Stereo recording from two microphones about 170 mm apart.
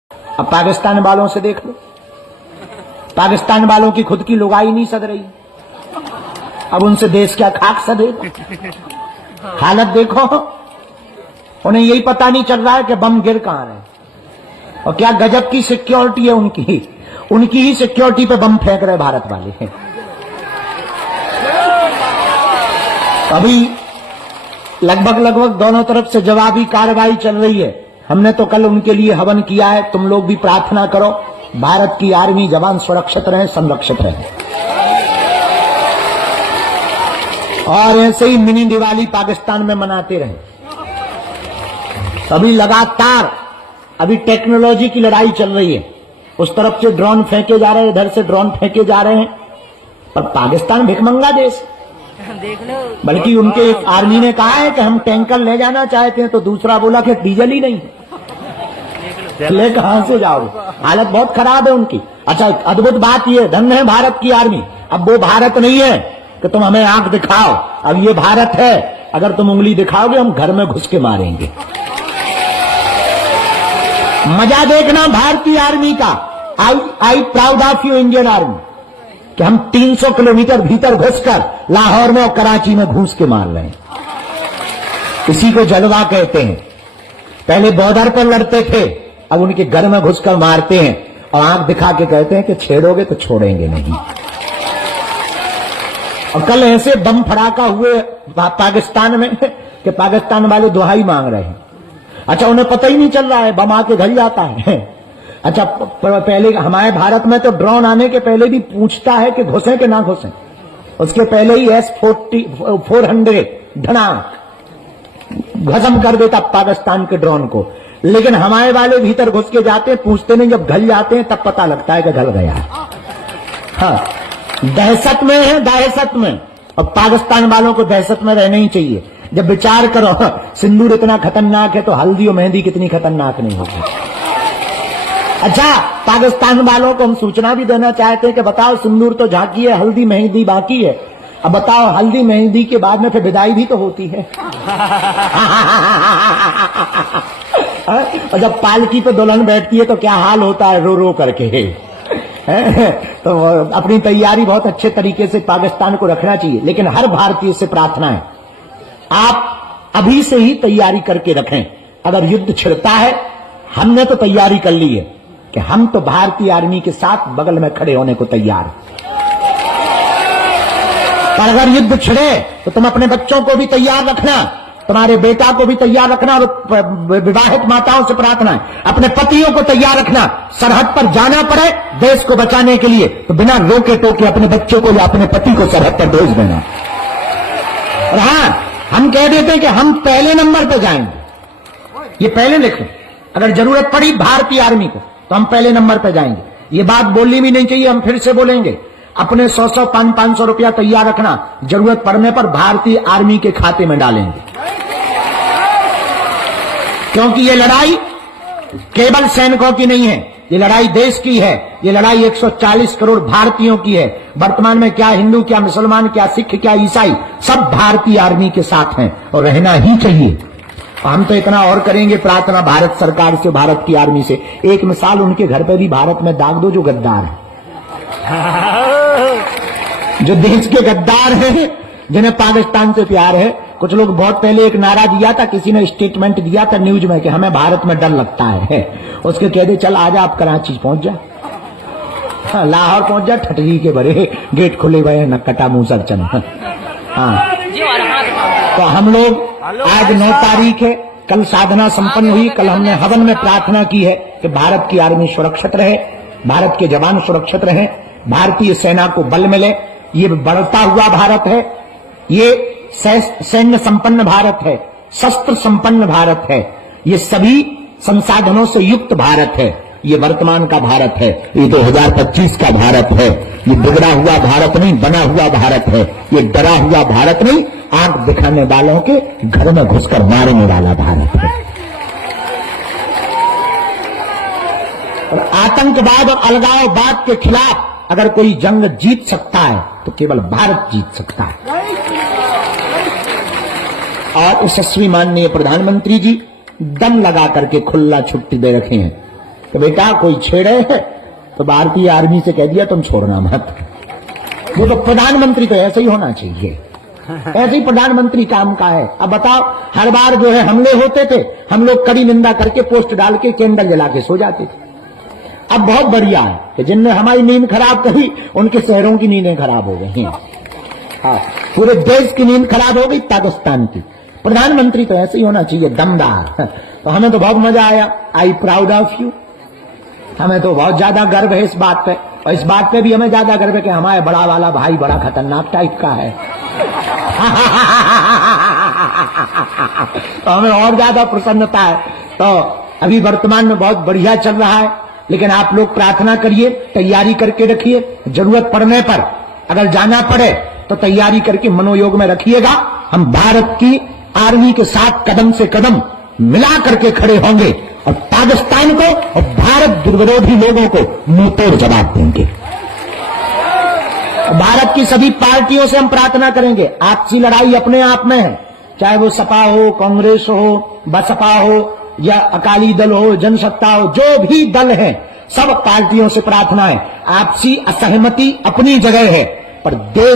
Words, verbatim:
अब पाकिस्तान वालों से देख लो, पाकिस्तान वालों की खुद की लुगाई नहीं सद रही, अब उनसे देश क्या खाक सदेगा। हालत देखो, उन्हें यही पता नहीं चल रहा है कि बम गिर कहां रहे, और क्या गजब की सिक्योरिटी है उनकी, उनकी ही सिक्योरिटी पे बम फेंक रहे भारत वाले हैं। अभी लगभग लगभग दोनों तरफ से जवाबी कार्रवाई चल रही है। हमने तो कल उनके लिए हवन किया है, तुम लोग भी प्रार्थना करो भारत की आर्मी जवान सुरक्षित रहें, संरक्षित रहें। और ऐसे ही मिनी दिवाली पाकिस्तान में मनाते रहें। अभी लगातार अभी टेक्नोलॉजी की लड़ाई चल रही है, उस तरफ से ड्रोन फेंके जा रहे हैं, इधर से ड्रोन फेंके जा रहे हैं, पर पाकिस्तान भिखमंगा देश देख लो। बल्कि उनके एक आर्मी ने कहा है कि हम टैंकर ले जाना चाहते हैं, तो दूसरा बोला कि डीजल ही नहीं, ले कहां से जाओ। हालत बहुत खराब है उनकी। अच्छा, अद्भुत बात यह, धन्य है भारत की आर्मी। अब वो भारत नहीं है कि तुम हमें आंख दिखाओ, अब ये भारत है, अगर तुम उंगली दिखाओगे हम घर में घुस के मारेंगे। मजा देखना भारतीय आर्मी का। आई I proud of you Indian army, कि हम तीन सौ किलोमीटर भीतर घुसकर लाहौर में और कराची में घुस के मार रहे हैं। इसी को जलवा कहते हैं। पहले बॉर्डर पर लड़ते थे, अब उनके घर में घुसकर मारते हैं और आंख दिखा के कहते हैं कि छेड़ोगे तो छोड़ेंगे नहीं। और कल ऐसे बम फड़ाका हुए पाकिस्तान में कि पाकिस्तान वाले दुहाई मांग रहे हैं। अच्छा, उन्हें पता ही नहीं चल रहा है, बम आके घर जाता है। अच्छा, पहले हमारे भारत में तो ड्रोन आने के पहले भी पूछता है कि घुसें कि ना घुसें, उसके पहले ही एस फोर्टी फोर हंड्रेड धड़ाक खत्म कर देता पाकिस्तान के ड्रोन को। लेकिन हमारे वाले भीतर घुस के जाते हैं, पूछते नहीं, जब घल जाते हैं तब पता लगता है कि घल गया है। हाँ, दहशत में है, दहशत में। और पाकिस्तान वालों को दहशत में रहना ही चाहिए। जब विचार करो सिंदूर इतना खतरनाक है तो हल्दी और मेहंदी कितनी खतरनाक नहीं होगी। अच्छा, पाकिस्तान वालों को हम सूचना भी देना चाहते हैं कि बताओ, सिंदूर तो झांकी है, हल्दी मेहंदी बाकी है, अब बताओ हल्दी मेहंदी के बाद में फिर विदाई भी तो होती है। और जब पालकी पे दुल्हन बैठती है तो क्या हाल होता है, रो रो करके। तो अपनी तैयारी बहुत अच्छे तरीके से पाकिस्तान को रखना चाहिए। लेकिन हर भारतीय से प्रार्थना है, आप अभी से ही तैयारी करके रखें। अगर युद्ध छिड़ता है, हमने तो तैयारी कर ली है कि हम तो भारतीय आर्मी के साथ बगल में खड़े होने को तैयार हैं। पर अगर युद्ध छिड़े तो तुम अपने बच्चों को भी तैयार रखना, तुम्हारे बेटा को भी तैयार रखना। और विवाहित माताओं से प्रार्थना है, अपने पतियों को तैयार रखना। सरहद पर जाना पड़े देश को बचाने के लिए तो बिना रोके टोके अपने बच्चों को या अपने पति को सरहद पर भेज देना। और हाँ, हम कह देते हैं कि हम पहले नंबर पर जाएंगे, ये पहले लिखो, अगर जरूरत पड़ी भारतीय आर्मी को तो हम पहले नंबर पे जाएंगे। ये बात बोलनी भी नहीं चाहिए, हम फिर से बोलेंगे। अपने सौ सौ पांच पांच सौ रुपया तैयार रखना, जरूरत पड़ने पर भारतीय आर्मी के खाते में डालेंगे, क्योंकि ये लड़ाई केवल सैनिकों की नहीं है, ये लड़ाई देश की है। ये लड़ाई एक सौ चालीस करोड़ भारतीयों की है। वर्तमान में क्या हिंदू, क्या मुसलमान, क्या सिख, क्या ईसाई, सब भारतीय आर्मी के साथ हैं और रहना ही चाहिए। हम तो इतना और करेंगे प्रार्थना भारत सरकार से, भारत की आर्मी से, एक मिसाल उनके घर पे भी भारत में दाग दो जो गद्दार है, जो देश के गद्दार हैं, जिन्हें पाकिस्तान से प्यार है। कुछ लोग बहुत पहले एक नारा दिया था, किसी ने स्टेटमेंट दिया था न्यूज में कि हमें भारत में डर लगता है। उसके कह दे चल आजा आप कराची पहुंच जा, लाहौर पहुंच जा, ठटगी के भरे गेट खुले हुए हैं, नक्कटा मुंह सर चल। हाँ, तो हम लोग आज नौ तारीख है, कल साधना संपन्न हुई, कल हमने हवन में प्रार्थना की है कि भारत की आर्मी सुरक्षित रहे, भारत के जवान सुरक्षित रहे, भारतीय सेना को बल मिले। ये बढ़ता हुआ भारत है, ये सैन्य संपन्न भारत है, शस्त्र संपन्न भारत है, ये सभी संसाधनों से युक्त भारत है। ये वर्तमान का भारत है, ये दो हज़ार पच्चीस का भारत है। ये बिगड़ा हुआ भारत नहीं, बना हुआ भारत है। ये डरा हुआ भारत नहीं, आंख दिखाने वालों के घर में घुसकर मारने वाला भारत है। और आतंकवाद और अलगाववाद के खिलाफ अगर कोई जंग जीत सकता है तो केवल भारत जीत सकता है। और यशस्वी माननीय प्रधानमंत्री जी दम लगा करके खुला छुट्टी दे रखे हैं तो बेटा कोई छेड़े है तो भारतीय आर्मी से कह दिया तुम छोड़ना मत। वो तो प्रधानमंत्री तो ऐसे ही होना चाहिए, ऐसे ही प्रधानमंत्री काम का है। अब बताओ, हर बार जो है हमले होते थे, हम लोग कड़ी निंदा करके पोस्ट डाल के कैंडल जला के सो जाते थे। अब बहुत बढ़िया है कि जिनने हमारी नींद खराब करी उनके शहरों की नींदें खराब हो गई। हाँ, पूरे देश की नींद खराब हो गई, पाकिस्तान की। प्रधानमंत्री तो ऐसे ही होना चाहिए, दमदार। तो हमें तो बहुत मजा आया, आई प्राउड ऑफ यू। हमें तो बहुत ज्यादा गर्व है इस बात पे, और इस बात पे भी हमें ज्यादा गर्व है कि हमारे बड़ा वाला भाई बड़ा खतरनाक टाइप का है। तो हमें और ज्यादा प्रसन्नता है। तो अभी वर्तमान में बहुत बढ़िया चल रहा है, लेकिन आप लोग प्रार्थना करिए, तैयारी करके रखिए। जरूरत पड़ने पर अगर जाना पड़े तो तैयारी करके मनोयोग में रखिएगा। हम भारत की आर्मी के साथ कदम से कदम मिला करके खड़े होंगे और पाकिस्तान को और भारत विरोधी लोगों को मुंहतोड़ जवाब देंगे। भारत की सभी पार्टियों से हम प्रार्थना करेंगे, आपसी लड़ाई अपने आप में है, चाहे वो सपा हो, कांग्रेस हो, बसपा हो या अकाली दल हो, जनसत्ता हो, जो भी दल है, सब पार्टियों से प्रार्थना है। आपसी असहमति अपनी जगह है, पर देश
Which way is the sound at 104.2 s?
25° right (ahead or behind).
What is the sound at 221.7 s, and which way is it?
A man's voice, 25° right (ahead or behind).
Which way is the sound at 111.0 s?
20° right (ahead or behind).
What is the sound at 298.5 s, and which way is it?
A man's voice, 20° right (ahead or behind).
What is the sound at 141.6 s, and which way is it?
A man's voice, 35° right (ahead or behind).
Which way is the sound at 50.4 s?
35° right (ahead or behind).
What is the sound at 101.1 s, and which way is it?
A man's voice, 20° right (ahead or behind).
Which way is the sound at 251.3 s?
40° right (ahead or behind).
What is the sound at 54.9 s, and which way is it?
A man's voice, 15° right (ahead or behind).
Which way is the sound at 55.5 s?
25° right (ahead or behind).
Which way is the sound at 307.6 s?
30° right (ahead or behind).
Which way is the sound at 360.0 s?
35° right (ahead or behind).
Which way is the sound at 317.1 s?
45° right (ahead or behind).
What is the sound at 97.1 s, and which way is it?
A man's voice, 25° right (ahead or behind).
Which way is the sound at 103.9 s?
15° right (ahead or behind).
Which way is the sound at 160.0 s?
15° right (ahead or behind).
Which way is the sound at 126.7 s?
25° right (ahead or behind).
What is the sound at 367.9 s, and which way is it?
Speech, 20° right (ahead or behind).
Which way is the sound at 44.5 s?
25° right (ahead or behind).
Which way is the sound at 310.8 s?
35° right (ahead or behind).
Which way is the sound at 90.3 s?
30° right (ahead or behind).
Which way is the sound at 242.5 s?
30° right (ahead or behind).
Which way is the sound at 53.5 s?
10° right (ahead or behind).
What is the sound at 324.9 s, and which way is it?
A man's voice, 25° right (ahead or behind).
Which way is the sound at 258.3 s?
45° right (ahead or behind).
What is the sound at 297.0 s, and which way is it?
Speech, 40° right (ahead or behind).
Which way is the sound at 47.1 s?
30° right (ahead or behind).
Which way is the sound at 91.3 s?
20° right (ahead or behind).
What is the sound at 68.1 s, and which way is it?
A man's voice, 35° right (ahead or behind).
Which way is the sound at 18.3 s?
20° right (ahead or behind).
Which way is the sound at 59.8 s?
25° right (ahead or behind).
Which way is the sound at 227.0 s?
25° right (ahead or behind).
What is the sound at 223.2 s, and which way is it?
A man's voice, 40° right (ahead or behind).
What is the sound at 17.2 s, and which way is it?
A man's voice, 15° right (ahead or behind).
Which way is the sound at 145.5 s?
20° right (ahead or behind).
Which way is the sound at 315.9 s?
40° right (ahead or behind).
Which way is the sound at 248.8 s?
30° right (ahead or behind).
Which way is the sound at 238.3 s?
35° right (ahead or behind).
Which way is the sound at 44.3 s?
40° right (ahead or behind).